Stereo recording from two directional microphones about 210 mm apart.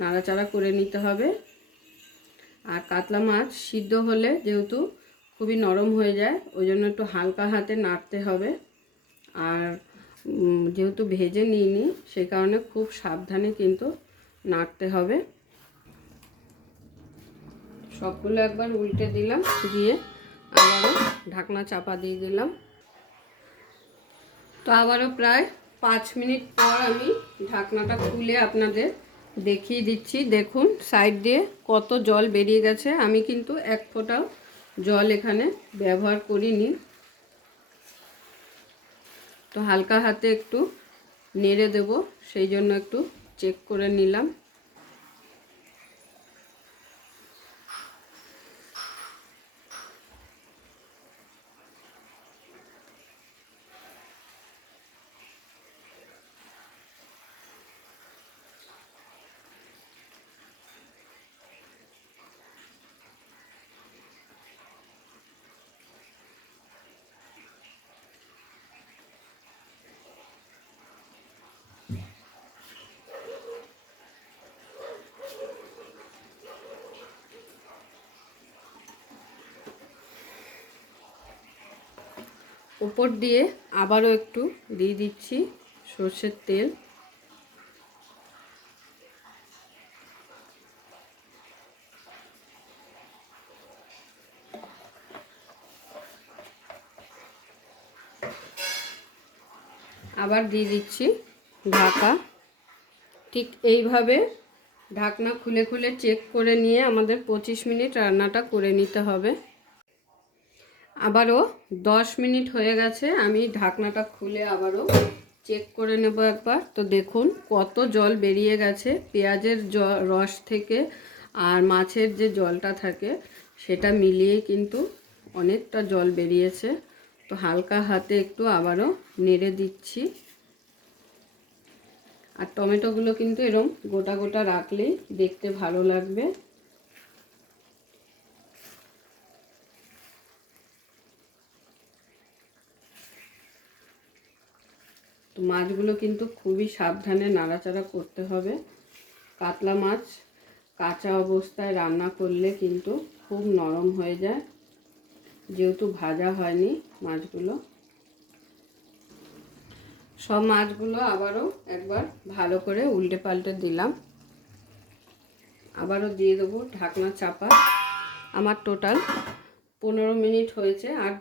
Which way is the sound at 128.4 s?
45° left (ahead or behind).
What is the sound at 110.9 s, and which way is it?
Speech, 45° left (ahead or behind).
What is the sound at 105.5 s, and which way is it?
Speech, 45° left (ahead or behind).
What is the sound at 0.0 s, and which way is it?
Speech, 50° left (ahead or behind).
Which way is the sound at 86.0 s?
45° left (ahead or behind).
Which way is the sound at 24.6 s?
50° left (ahead or behind).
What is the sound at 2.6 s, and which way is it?
Speech, 50° left (ahead or behind).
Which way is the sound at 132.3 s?
50° left (ahead or behind).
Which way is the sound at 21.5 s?
45° left (ahead or behind).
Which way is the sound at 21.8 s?
25° left (ahead or behind).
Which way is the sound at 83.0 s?
45° left (ahead or behind).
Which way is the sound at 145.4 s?
40° left (ahead or behind).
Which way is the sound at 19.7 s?
30° left (ahead or behind).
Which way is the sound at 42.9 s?
50° left (ahead or behind).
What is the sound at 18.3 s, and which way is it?
Speech, 50° left (ahead or behind).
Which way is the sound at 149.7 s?
40° left (ahead or behind).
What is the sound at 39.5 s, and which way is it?
A woman's voice, 45° left (ahead or behind).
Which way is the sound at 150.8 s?
35° left (ahead or behind).